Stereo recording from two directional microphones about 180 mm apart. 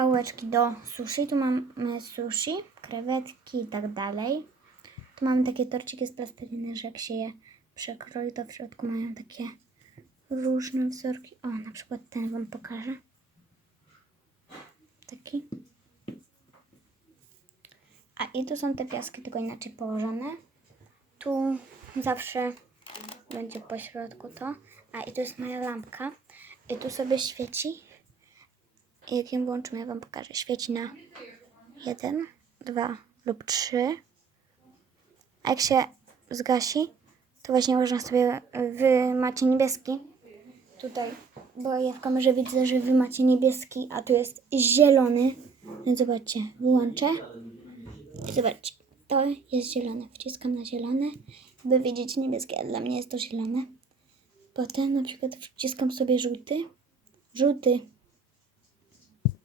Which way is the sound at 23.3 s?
10° right (ahead or behind).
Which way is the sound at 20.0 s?
10° right (ahead or behind).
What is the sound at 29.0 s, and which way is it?
Speech, 20° right (ahead or behind).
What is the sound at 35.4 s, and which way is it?
Speech, 20° right (ahead or behind).